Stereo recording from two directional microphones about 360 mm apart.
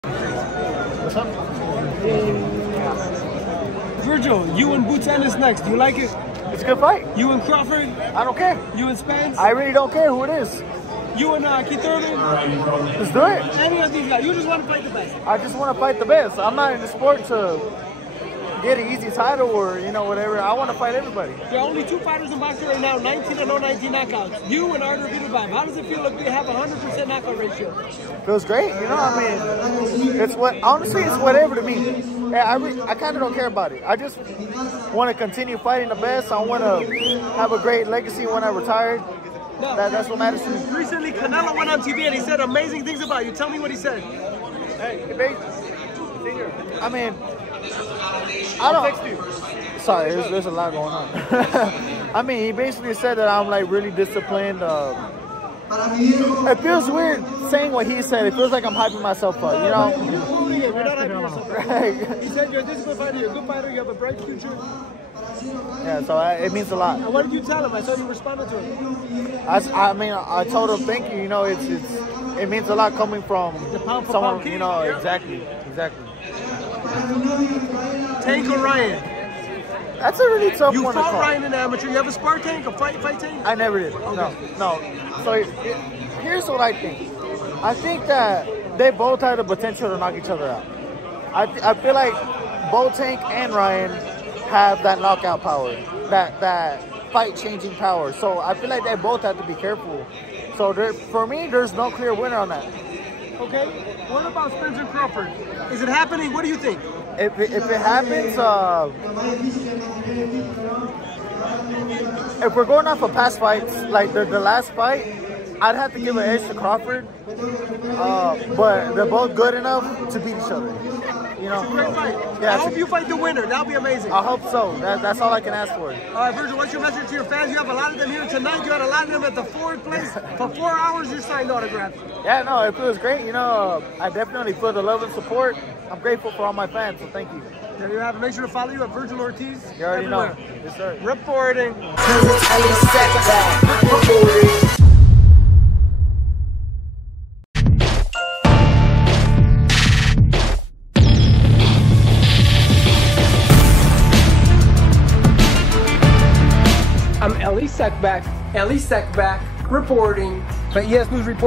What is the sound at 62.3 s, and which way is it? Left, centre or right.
A man's voice, centre.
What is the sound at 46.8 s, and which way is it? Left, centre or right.
A man's voice, centre.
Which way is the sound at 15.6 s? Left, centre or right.
Centre.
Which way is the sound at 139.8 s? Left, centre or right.
Centre.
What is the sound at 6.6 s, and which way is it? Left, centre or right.
A man's voice, centre.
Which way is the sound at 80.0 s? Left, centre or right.
Centre.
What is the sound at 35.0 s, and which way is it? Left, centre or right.
A man's voice, centre.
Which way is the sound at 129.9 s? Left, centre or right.
Centre.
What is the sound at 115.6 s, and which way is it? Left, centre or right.
A man's voice, centre.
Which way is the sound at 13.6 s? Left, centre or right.
Centre.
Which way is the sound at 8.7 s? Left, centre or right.
Centre.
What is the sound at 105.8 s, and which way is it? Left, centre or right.
A man's voice, centre.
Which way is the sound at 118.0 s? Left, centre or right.
Centre.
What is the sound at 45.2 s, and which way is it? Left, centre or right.
A man's voice, centre.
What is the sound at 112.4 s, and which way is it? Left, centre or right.
A man's voice, centre.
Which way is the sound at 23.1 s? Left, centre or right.
Centre.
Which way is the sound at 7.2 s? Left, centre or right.
Centre.